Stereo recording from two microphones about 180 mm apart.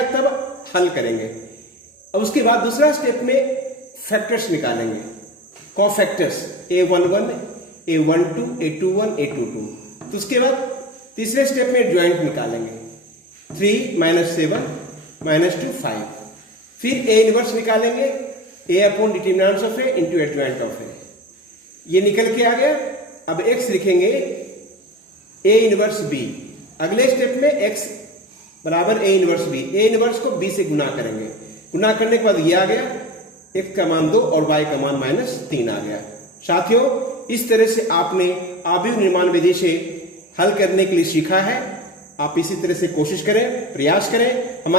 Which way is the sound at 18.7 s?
55° left (ahead or behind).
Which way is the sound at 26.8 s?
55° left (ahead or behind).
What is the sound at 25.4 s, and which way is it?
A man's voice, 55° left (ahead or behind).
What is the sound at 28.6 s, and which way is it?
A man's voice, 55° left (ahead or behind).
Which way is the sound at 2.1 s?
55° left (ahead or behind).